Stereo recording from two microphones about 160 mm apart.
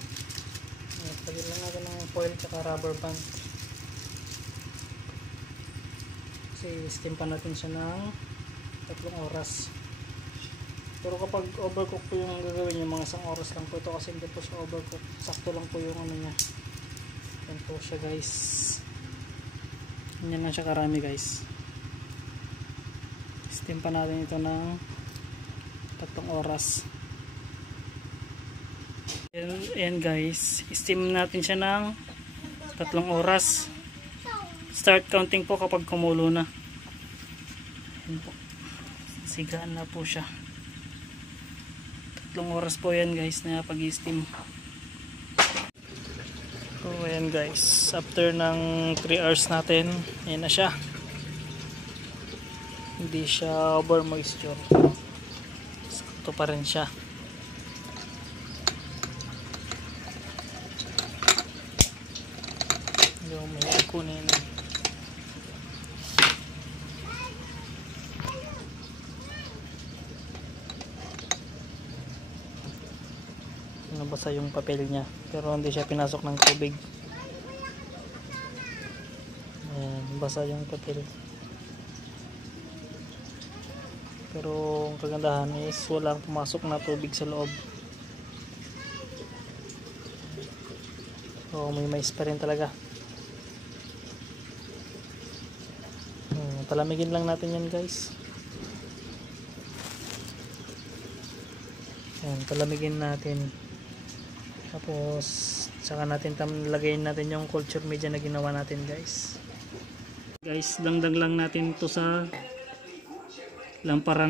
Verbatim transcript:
Lagyan lang natin ng foil tsaka rubber band. Kasi steam pa natin siya ng tatlong oras. Pero kapag overcook po yung gagawin nyo, mga isang oras lang po ito kasi hindi po siya overcook. Sakto lang po yung ano niya. Yan po siya guys. Yan lang siya karami guys. Steam pa natin ito ng tatlong oras. Ayan guys, steam natin siya ng tatlong oras. Start counting po kapag kumulo na. Ayan po. Sigaan na po siya. Tatlong oras po yan guys na pag-steam. So ayan guys, after ng three hours natin, ayan na siya. Hindi siya over moisture. Sakto pa rin siya. Yung may kunin. Nabasa yung papel niya pero hindi siya pinasok ng tubig. Ayan, basa yung papel. Pero ang kagandahan is walang pumasok na tubig sa loob. So may mais pa rin talaga. Palamigin lang natin yan guys. Ayan, palamigin natin. Tapos saka natin lagayin natin yung culture media na ginawa natin guys. Guys, dangdang lang natin to sa lamparan.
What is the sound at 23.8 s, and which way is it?
Speech, 50° left (ahead or behind).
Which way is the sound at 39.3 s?
5° right (ahead or behind).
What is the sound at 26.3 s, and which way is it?
Speech, 50° left (ahead or behind).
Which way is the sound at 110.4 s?
40° right (ahead or behind).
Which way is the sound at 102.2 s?
10° right (ahead or behind).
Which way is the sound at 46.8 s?
Centre (ahead or behind).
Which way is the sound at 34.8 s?
10° right (ahead or behind).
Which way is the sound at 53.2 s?
Centre (ahead or behind).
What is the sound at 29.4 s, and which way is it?
Speech, 5° right (ahead or behind).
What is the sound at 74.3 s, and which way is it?
Speech, 10° left (ahead or behind).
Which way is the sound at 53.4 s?
15° left (ahead or behind).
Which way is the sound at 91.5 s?
Centre (ahead or behind).